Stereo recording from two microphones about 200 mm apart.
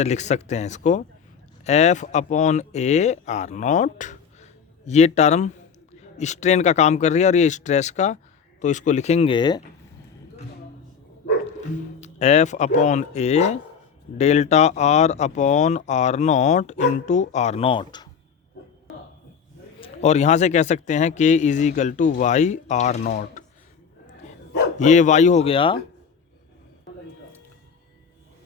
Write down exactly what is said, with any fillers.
लिख सकते हैं इसको F upon A R not, ये टर्म स्ट्रेन का काम कर रही है और ये स्ट्रेस का, तो इसको लिखेंगे F upon A delta R upon are not into are not, और यहाँ से कह सकते हैं के is equal to Y are not, ये वाई हो गया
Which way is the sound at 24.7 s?
35° left (ahead or behind).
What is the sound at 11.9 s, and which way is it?
Speech, 35° left (ahead or behind).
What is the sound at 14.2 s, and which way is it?
Speech, 35° left (ahead or behind).